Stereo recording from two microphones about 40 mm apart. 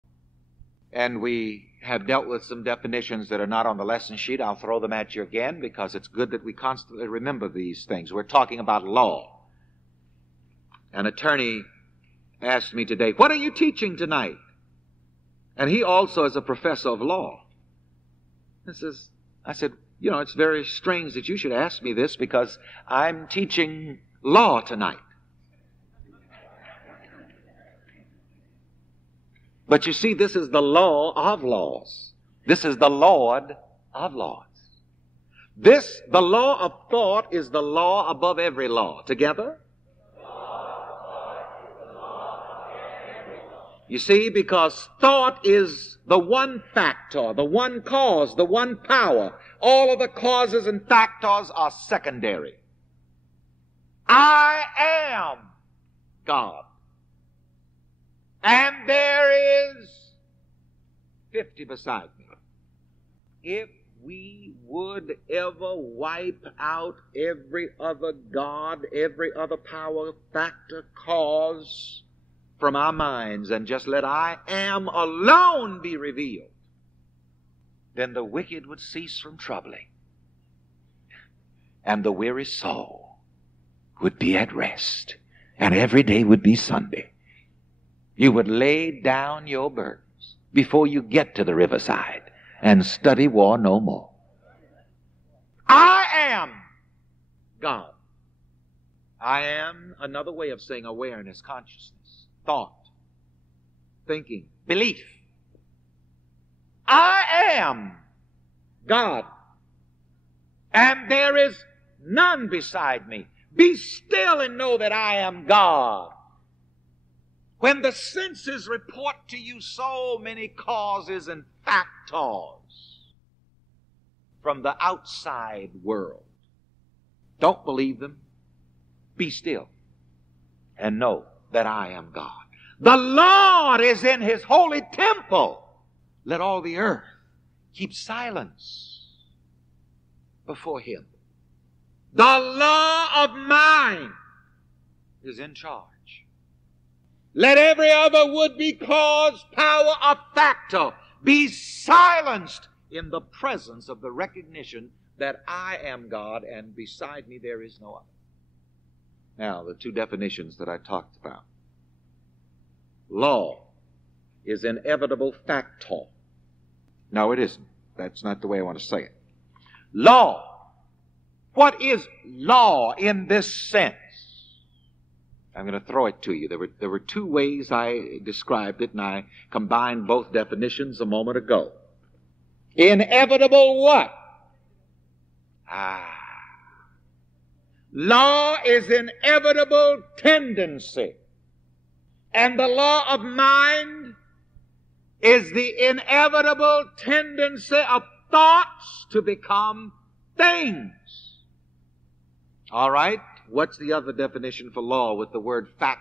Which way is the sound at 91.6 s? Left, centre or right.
Left.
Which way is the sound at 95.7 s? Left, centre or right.
Left.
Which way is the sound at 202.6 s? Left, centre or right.
Left.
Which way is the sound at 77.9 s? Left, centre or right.
Left.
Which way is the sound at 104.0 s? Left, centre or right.
Left.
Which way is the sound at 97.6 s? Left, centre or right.
Left.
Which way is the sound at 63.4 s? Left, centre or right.
Left.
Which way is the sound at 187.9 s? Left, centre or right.
Left.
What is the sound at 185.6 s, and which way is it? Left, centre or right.
Frog, left.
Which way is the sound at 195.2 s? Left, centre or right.
Left.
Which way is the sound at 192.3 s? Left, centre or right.
Left.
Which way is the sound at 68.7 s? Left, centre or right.
Left.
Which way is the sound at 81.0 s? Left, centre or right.
Left.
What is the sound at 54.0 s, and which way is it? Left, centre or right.
A man's voice, left.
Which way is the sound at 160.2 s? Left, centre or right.
Left.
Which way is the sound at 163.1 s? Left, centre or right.
Left.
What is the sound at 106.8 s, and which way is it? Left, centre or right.
Speech, left.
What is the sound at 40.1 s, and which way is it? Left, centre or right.
Gasp, left.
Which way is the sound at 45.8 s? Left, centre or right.
Left.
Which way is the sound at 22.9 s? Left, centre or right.
Left.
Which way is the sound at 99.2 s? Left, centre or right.
Left.